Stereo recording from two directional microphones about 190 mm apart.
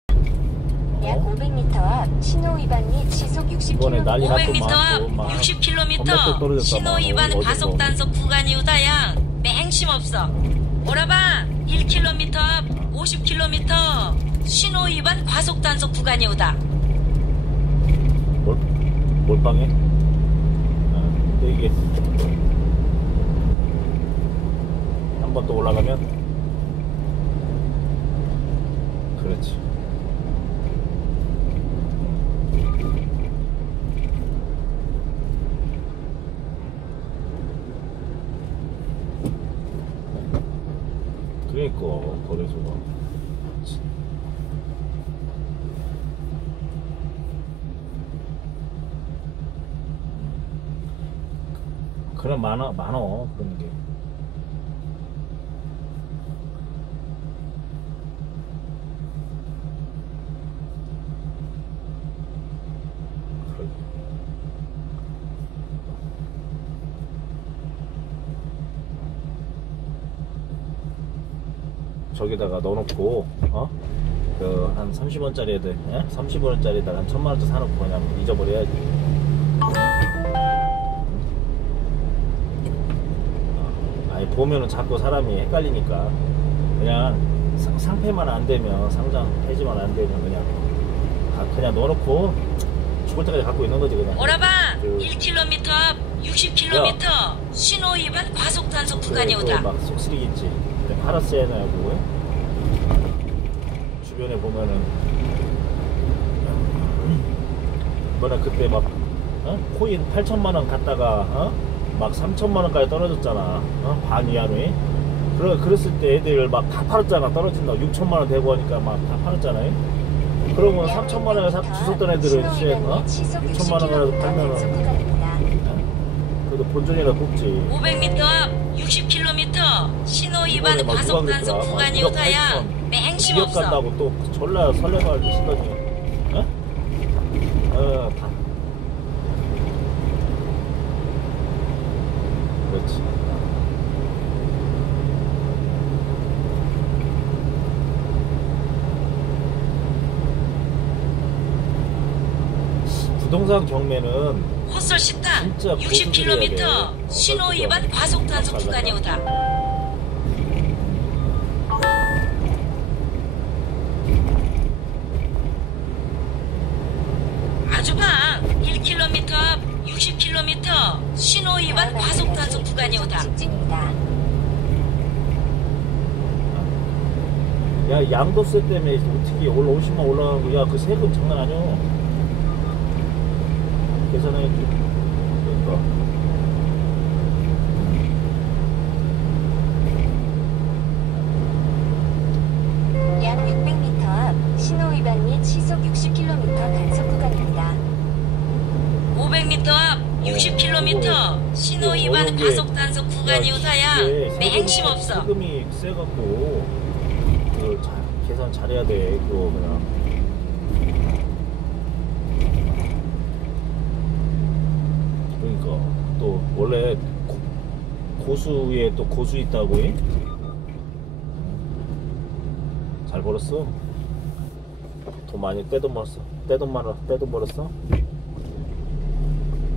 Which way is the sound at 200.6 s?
60° left (ahead or behind).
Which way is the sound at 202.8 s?
60° left (ahead or behind).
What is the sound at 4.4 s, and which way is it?
Speech, 60° left (ahead or behind).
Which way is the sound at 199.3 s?
60° left (ahead or behind).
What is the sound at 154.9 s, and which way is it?
Speech, 60° left (ahead or behind).